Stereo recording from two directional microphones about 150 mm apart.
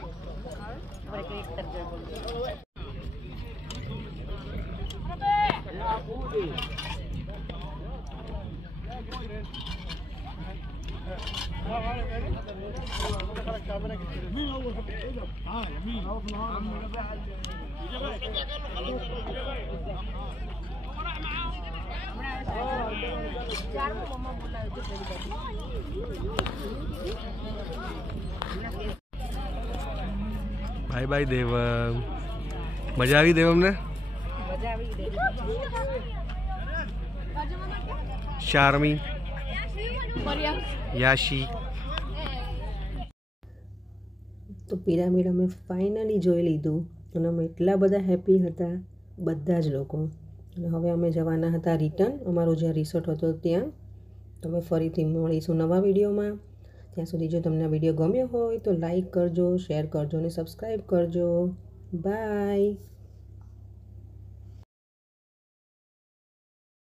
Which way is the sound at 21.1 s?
50° right (ahead or behind).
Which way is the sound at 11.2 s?
Centre (ahead or behind).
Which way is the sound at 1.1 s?
15° right (ahead or behind).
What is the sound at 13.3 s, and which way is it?
Speech, 15° left (ahead or behind).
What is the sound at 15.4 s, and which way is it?
Speech, 35° left (ahead or behind).